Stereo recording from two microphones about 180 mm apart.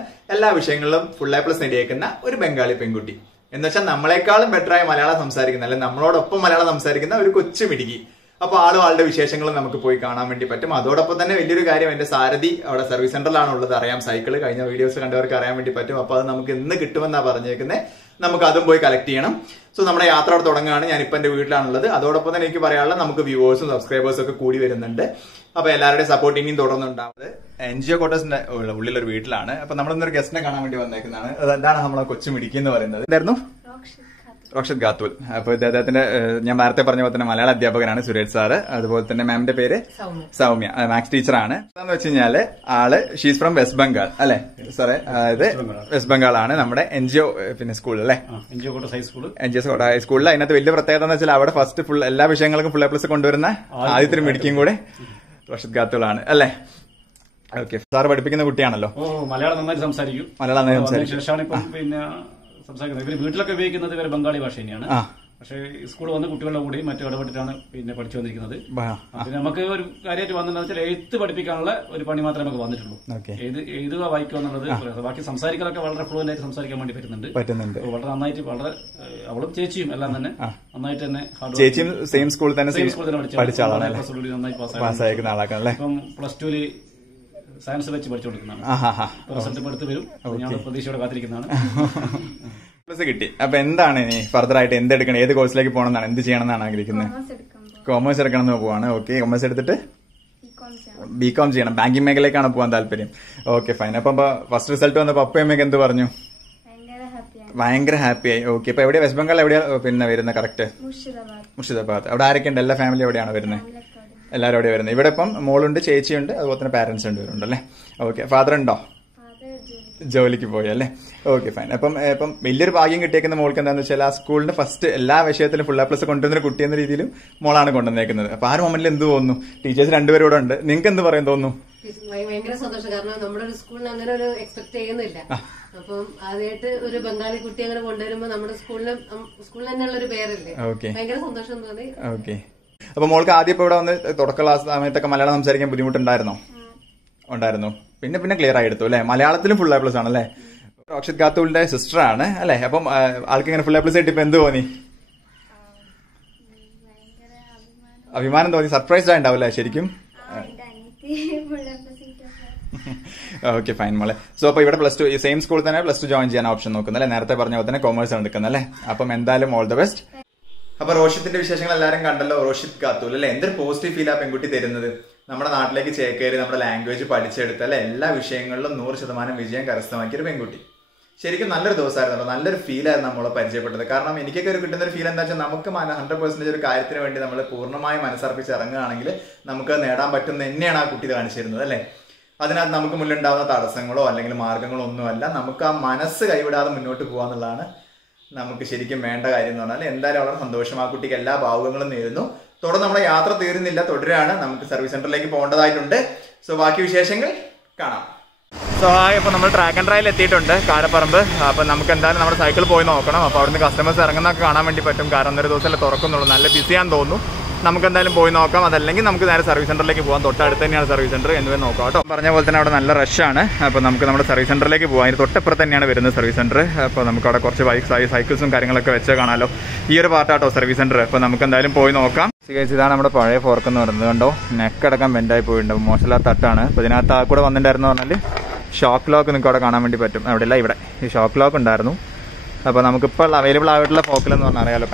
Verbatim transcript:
എല്ലാ വിഷയങ്ങളിലും full A plus നേടിയേക്കുന്ന ഒരു ബംഗാളി പെൺകുട്ടി. എന്ന് വെച്ചാൽ നമ്മളെക്കാളും ബെറ്ററായി മലയാളം സംസാരിക്കുന്ന, അല്ലെ നമ്മളോടൊപ്പം മലയാളം സംസാരിക്കുന്ന ഒരു കൊച്ചു മിടുക്കി. അപ്പൊ ആളും ആളുടെ വിശേഷങ്ങളും നമുക്ക് പോയി കാണാൻ വേണ്ടി പറ്റും. അതോടൊപ്പം തന്നെ വലിയൊരു കാര്യം, എന്റെ സാരഥി അവിടെ സർവീസ് സെന്ററിലാണ് ഉള്ളത്, അറിയാം. സൈക്കിള് കഴിഞ്ഞ വീഡിയോസ് കണ്ടവർക്ക് അറിയാൻ വേണ്ടി പറ്റും. അപ്പൊ അത് നമുക്ക് ഇന്ന് കിട്ടുമെന്നാ പറഞ്ഞേക്കുന്നത്. നമുക്ക് അതും പോയി കളക്ട് ചെയ്യണം. സോ നമ്മുടെ യാത്ര അവിടെ തുടങ്ങുകയാണ്. ഞാൻ ഇപ്പൊ എന്റെ വീട്ടിലാണുള്ളത്. അതോടൊപ്പം തന്നെ എനിക്ക് പറയാനുള്ളത്, നമുക്ക് വ്യൂവേഴ്സും സബ്സ്ക്രൈബേഴ്സും ഒക്കെ കൂടി വരുന്നുണ്ട്. അപ്പൊ എല്ലാവരുടെയും സപ്പോർട്ട് ഇനിയും തുടർന്നുണ്ടാവുന്നത്. എൻ ജി ഒ ക്വാർട്ടേഴ്സിന്റെ ഉള്ളിലൊരു വീട്ടിലാണ്. അപ്പൊ നമ്മളിന്നൊരു ഗസ്റ്റിനെ കാണാൻ വേണ്ടി വന്നേക്കുന്നതാണ്. അതാണ് നമ്മളെ കൊച്ചു മിടുക്കി എന്ന് പറയുന്നത്. എന്തായിരുന്നു? റോക്ഷിത് ഖാത്തൂൽ. അപ്പൊ അദ്ദേഹത്തിന്റെ ഞാൻ നേരത്തെ പറഞ്ഞ പോലെ തന്നെ മലയാള അധ്യാപകനാണ് സുരേഷ് സാറ്. അതുപോലെ തന്നെ മാമിന്റെ പേര് സൗമ്യ, മാത്സ് ടീച്ചറാണ്. എന്താന്ന് വെച്ച് കഴിഞ്ഞാല് ആള് ഷീസ് ഫ്രം വെസ്റ്റ് ബംഗാൾ അല്ലെ സാറേ? അതായത് വെസ്റ്റ് ബംഗാളാണ് നമ്മുടെ എൻ ജി ഒ പിന്നെ സ്കൂളിൽ അല്ലെ, N G O high school. N G O ഹൈസ്കൂളിൽ അതിനകത്ത് വലിയ പ്രത്യേകത എന്ന് വെച്ചാൽ അവിടെ ഫസ്റ്റ് ഫുൾ എല്ലാ വിഷയങ്ങൾക്കും ഫുൾ എ പ്ലസ് കൊണ്ടുവരുന്ന ആദ്യത്തെ മിടുക്കിയും കൂടെ റോക്ഷിത് ഖാത്തൂലാണ് അല്ലെ? ഓക്കെ. സാറ് പഠിപ്പിക്കുന്ന കുട്ടിയാണല്ലോ. മലയാളം നന്നായി സംസാരിക്കും. മലയാളം നന്നായി സംസാരിക്കും. പിന്നെ ഇവര് വീട്ടിലൊക്കെ ഉപയോഗിക്കുന്നത് ഇവര് ബംഗാളി ഭാഷ തന്നെയാണ്. പക്ഷേ സ്കൂളിൽ വന്ന കുട്ടികളുടെ കൂടെയും മറ്റും ഇടപെട്ടിട്ടാണ് പിന്നെ പഠിച്ചു വന്നിരിക്കുന്നത്. പിന്നെ നമുക്ക് ഒരു കാര്യമായിട്ട് വന്നിട്ടുണ്ടെന്ന് വെച്ചാൽ എഴുത്ത് പഠിപ്പിക്കാനുള്ള ഒരു പണി മാത്രമേ നമുക്ക് വന്നിട്ടുള്ളൂ. എഴുത് എഴുതുക വായിക്കുക എന്നുള്ളത്. ബാക്കി സംസാരിക്കലൊക്കെ വളരെ ഫ്ലുവന്റ് ആയിട്ട് സംസാരിക്കാൻ വേണ്ടി പറ്റുന്നുണ്ട്. വളരെ നന്നായിട്ട്, വളരെ അവളും ചേച്ചിയും എല്ലാം തന്നെ നന്നായിട്ട് തന്നെ ചേച്ചിയും സെയിം സ്കൂളിൽ തന്നെ പഠിച്ച ആളാണ്. നന്നായി പാസ്സായിരിക്കുന്ന ആളാണ്. ഇപ്പം പ്ലസ് ടുവില് സയൻസ് വെച്ച് പഠിച്ചുകൊണ്ടിരിക്കുന്നതാണ്. റിസൾട്ട് എടുത്ത് വരും. ഞാൻ പ്രതീക്ഷയോടെ കാത്തിരിക്കുന്നതാണ്. കിട്ടി. അപ്പൊ എന്താണ് ഇനി ഫർദർ ആയിട്ട് എന്തെടുക്കണം, ഏത് കോഴ്സിലേക്ക് പോകണമെന്നാണ്, എന്ത് ചെയ്യണം എന്നാണ് ആഗ്രഹിക്കുന്നത്? കോമേഴ്സ് എടുക്കണം എന്ന് പോവാണ്. ഓക്കെ. കോമേഴ്സ് എടുത്തിട്ട് ബി കോം ചെയ്യണം. ബാങ്കിങ് മേഖലയിലേക്കാണ് പോകാൻ താല്പര്യം. Okay, fine. അപ്പൊ ഫസ്റ്റ് റിസൾട്ട് വന്നപ്പോ അപ്പ അമ്മയൊക്കെ എന്ത് പറഞ്ഞു? ഭയങ്കര ഹാപ്പിയായി. ഓക്കെ. അപ്പൊ എവിടെയാ, വെസ്റ്റ് ബംഗാൾ എവിടെയാ പിന്നെ വരുന്നത്? കറക്റ്റ് മുർഷിദാബാദ്. അവിടെ ആരൊക്കെ ഉണ്ട്? എല്ലാ ഫാമിലി എവിടെയാണ് വരുന്നത്? എല്ലാവരും എവിടെയാണ് വരുന്നത്? ഇവിടെ ഇപ്പം മോളുണ്ട്, ചേച്ചിയുണ്ട്, അതുപോലെ തന്നെ പാരന്റ്സ് ഉണ്ട്, വരുന്നുണ്ടല്ലേ? ഓക്കെ. ഫാദർ ഉണ്ടോ? ജോലിക്ക് പോയി അല്ലേ? Okay, fine. അപ്പം ഇപ്പം വലിയൊരു ഭാഗ്യം കിട്ടിയേക്കുന്ന മോൾക്ക് എന്താണെന്ന് വെച്ചാൽ ആ സ്കൂളിന്റെ ഫസ്റ്റ് എല്ലാ വിഷയത്തിലും ഫുൾ എ പ്ലസ് കൊണ്ടുവന്നൊരു കുട്ടി എന്ന രീതിയിലും മോളാണ് കൊണ്ടുവന്നേക്കുന്നത്. അപ്പൊ ആ ഒരു മൊമെന്റിൽ എന്ത് തോന്നുന്നു? ടീച്ചേഴ്സ് രണ്ടുപേരും കൂടെ ഉണ്ട്. നിങ്ങൾക്ക് എന്ത് പറയാൻ തോന്നുന്നു? ഭയങ്കര സന്തോഷം. കാരണം നമ്മുടെ ഒരു സ്കൂളിന് അങ്ങനെ ഒരു എക്സ്പെക്ട് ചെയ്യുന്നില്ല. അപ്പം ആദ്യമായിട്ട് ഒരു ബംഗാളി കുട്ടി അങ്ങനെ കൊണ്ടുവരുമ്പോ നമ്മുടെ സ്കൂളിന് സ്കൂളിൽ തന്നെയുള്ള ഒരു പേരല്ലേ, ഭയങ്കര സന്തോഷം തോന്നി. ഓക്കെ. അപ്പൊ മോൾക്ക് ആദ്യം ഇപ്പൊ ഇവിടെ വന്ന് തുടക്ക ക്ലാസ് സമയത്തൊക്കെ മലയാളം സംസാരിക്കാൻ ബുദ്ധിമുട്ടുണ്ടായിരുന്നോ? ഉണ്ടായിരുന്നു. പിന്നെ പിന്നെ ക്ലിയർ ആയി എടുത്തു അല്ലെ? മലയാളത്തിലും ഫുൾ എ പ്ലസ് ആണല്ലേ? റോക്ഷിത് ഖാത്തൂലിന്റെ സിസ്റ്റർ ആണ് അല്ലെ? അപ്പം ആൾക്ക് ഇങ്ങനെ ഫുൾ എ പ്ലസ് ആയിട്ട് ഇപ്പൊ എന്ത് തോന്നി? അഭിമാനം തോന്നി. സർപ്രൈസ്ഡ് ആയിണ്ടാവില്ലേ ശരിക്കും? ഓക്കെ, ഫൈൻ മോളെ. സോ അപ്പൊ ഇവിടെ പ്ലസ് ടു സെയിം സ്കൂളിൽ തന്നെ പ്ലസ് ടു ജോയിൻ ചെയ്യാൻ ഓപ്ഷൻ നോക്കുന്നത് അല്ലെ? നേരത്തെ പറഞ്ഞ പോലെ തന്നെ കോമേഴ്സ് ആണ് എടുക്കുന്നത് അല്ലെ? അപ്പം എന്തായാലും ഓൾ ദ ബെസ്റ്റ്. അപ്പൊ റോഷിത്തിന്റെ വിശേഷങ്ങൾ എല്ലാവരും കണ്ടല്ലോ. റോഷിത് ഖാത്തൂൽ അല്ലെ? എന്തൊരു പോസിറ്റീവ് ഫീൽ ആ പെൺകുട്ടി തരുന്നത്. നമ്മുടെ നാട്ടിലേക്ക് ചേക്കേറി നമ്മുടെ ലാംഗ്വേജ് പഠിച്ചെടുത്ത് അല്ലെ എല്ലാ വിഷയങ്ങളിലും നൂറ് ശതമാനം വിജയം കരസ്ഥമാക്കിയ ഒരു പെൺകുട്ടി. ശരിക്കും നല്ലൊരു ദിവസമായിരുന്നല്ലോ, നല്ലൊരു ഫീലായിരുന്നു നമ്മളെ പരിചയപ്പെട്ടത്. കാരണം എനിക്കൊക്കെ ഒരു കിട്ടുന്ന ഒരു ഫീൽ എന്താ വെച്ചാൽ നമുക്ക് ഹൺഡ്രഡ് പെർസെന്റേജ് ഒരു കാര്യത്തിന് വേണ്ടി നമ്മൾ പൂർണ്ണമായി മനസ്സർപ്പിച്ച് ഇറങ്ങുകയാണെങ്കിൽ നമുക്ക് നേടാൻ പറ്റുന്ന തന്നെയാണ് ആ കുട്ടി കാണിച്ചിരുന്നത് അല്ലെ? അതിനകത്ത് നമുക്ക് മുന്നിലുണ്ടാകുന്ന തടസ്സങ്ങളോ അല്ലെങ്കിൽ മാർഗങ്ങളോ ഒന്നുമല്ല, നമുക്ക് ആ മനസ്സ് കൈവിടാതെ മുന്നോട്ട് പോകാന്നുള്ളതാണ് നമുക്ക് ശരിക്കും വേണ്ട കാര്യം എന്ന് പറഞ്ഞാൽ. എന്തായാലും വളരെ സന്തോഷം. ആ കുട്ടിക്ക് എല്ലാ ഭാവുകങ്ങളും നേരുന്നു. തുടർന്ന് നമ്മുടെ യാത്ര തീരുന്നില്ല, തുടരുകയാണ്. നമുക്ക് സർവീസ് സെന്ററിലേക്ക് പോകേണ്ടതായിട്ടുണ്ട്. സോ ബാക്കി വിശേഷങ്ങൾ കാണാം. So hi. അപ്പോൾ നമ്മൾ ട്രാക്ക് ആൻഡ് ട്രയൽ എത്തിയിട്ടുണ്ട് കാരപ്പറമ്പ്. അപ്പോൾ നമുക്ക് എന്തായാലും നമ്മുടെ സൈക്കിൾ പോയി നോക്കണം. അപ്പോൾ അവിടുന്ന് കസ്റ്റമേഴ്സ് ഇറങ്ങുന്നതൊക്കെ കാണാൻ വേണ്ടി പറ്റും. കാരണം ഒരു ദിവസമല്ലേ തുറക്കുന്നുള്ളൂ, നല്ല ബിസിയാന്ന് തോന്നുന്നു. നമുക്ക് എന്തായാലും പോയി നോക്കാം. അതല്ലെങ്കിൽ നമുക്ക് നേരെ സർവീസ് സെന്ററിലേക്ക് പോകാം. തൊട്ടടുത്ത് തന്നെയാണ് സർവീസ് സെന്റർ എന്ന് നോക്കാം കേട്ടോ. പറഞ്ഞ പോലെ തന്നെ അവിടെ നല്ല റഷാണ്. അപ്പോൾ നമുക്ക് നമ്മുടെ സർവീസ് സെന്ററിലേക്ക് പോകാം. അതിന് തൊട്ടപ്പുറത്ത് തന്നെയാണ് വരുന്നത് സർവീസ് സെന്റർ. അപ്പോൾ നമുക്ക് അവിടെ കുറച്ച് ബൈക്സ് സൈക്കിൾസും കാര്യങ്ങളൊക്കെ വെച്ച് കാണാമല്ലോ. ഈ ഒരു പാർട്ടാട്ടോ സർവീസ് സെന്റർ. അപ്പോൾ നമുക്ക് എന്തായാലും പോയി നോക്കാം. ഇതാണ് നമ്മുടെ പഴയ ഫോർക്ക് എന്ന് പറയുന്നത്. കണ്ടോ, നെക്കടക്കം ബെൻഡായി പോയിട്ടുണ്ട്. മോശമില്ലാത്ത തട്ടാണ്. അപ്പോൾ ഇതിനകത്ത് ആ കൂടെ വന്നിട്ടുണ്ടായിരുന്നു പറഞ്ഞാൽ ഷോക്ക് ലോക്ക് നിങ്ങൾക്ക് അവിടെ കാണാൻ വേണ്ടി പറ്റും. അവിടെ ഇല്ല, ഇവിടെ ഈ ഷോക്ക് ലോക്ക് ഉണ്ടായിരുന്നു. അപ്പോൾ നമുക്കിപ്പോൾ അവൈലബിൾ ആയിട്ടുള്ള ഫോക്കിലെന്ന് പറഞ്ഞാൽ അറിയാമല്ലോ,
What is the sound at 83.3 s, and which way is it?
A man's voice, 15° right (ahead or behind).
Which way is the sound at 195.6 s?
Centre (ahead or behind).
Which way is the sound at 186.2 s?
Centre (ahead or behind).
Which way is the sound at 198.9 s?
Centre (ahead or behind).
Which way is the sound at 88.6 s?
15° right (ahead or behind).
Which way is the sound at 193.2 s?
Centre (ahead or behind).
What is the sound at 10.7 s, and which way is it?
Speech, centre (ahead or behind).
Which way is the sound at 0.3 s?
Centre (ahead or behind).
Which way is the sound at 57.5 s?
5° right (ahead or behind).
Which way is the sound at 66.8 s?
Centre (ahead or behind).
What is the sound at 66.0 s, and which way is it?
A man's voice, 5° left (ahead or behind).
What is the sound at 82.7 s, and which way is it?
A man's voice, centre (ahead or behind).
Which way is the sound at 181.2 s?
Centre (ahead or behind).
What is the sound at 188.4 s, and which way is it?
A man's voice, centre (ahead or behind).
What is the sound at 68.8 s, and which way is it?
A man's voice, 15° right (ahead or behind).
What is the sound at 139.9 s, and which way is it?
Speech, 10° right (ahead or behind).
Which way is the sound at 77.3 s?
15° right (ahead or behind).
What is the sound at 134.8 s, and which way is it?
Speech, 10° right (ahead or behind).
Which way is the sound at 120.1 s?
5° right (ahead or behind).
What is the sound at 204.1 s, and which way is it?
Speech, centre (ahead or behind).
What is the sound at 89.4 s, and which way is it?
Speech, centre (ahead or behind).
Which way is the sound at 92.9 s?
5° right (ahead or behind).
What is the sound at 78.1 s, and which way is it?
A man's voice, centre (ahead or behind).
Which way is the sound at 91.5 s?
15° right (ahead or behind).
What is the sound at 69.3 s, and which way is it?
A man's voice, centre (ahead or behind).